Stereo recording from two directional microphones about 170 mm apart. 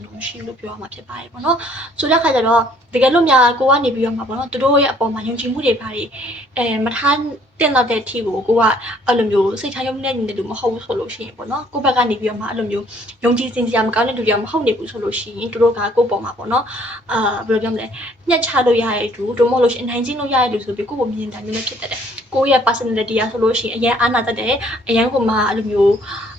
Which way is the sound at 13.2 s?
5° right (ahead or behind).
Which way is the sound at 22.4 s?
5° right (ahead or behind).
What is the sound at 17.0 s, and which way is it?
A woman's voice, 5° right (ahead or behind).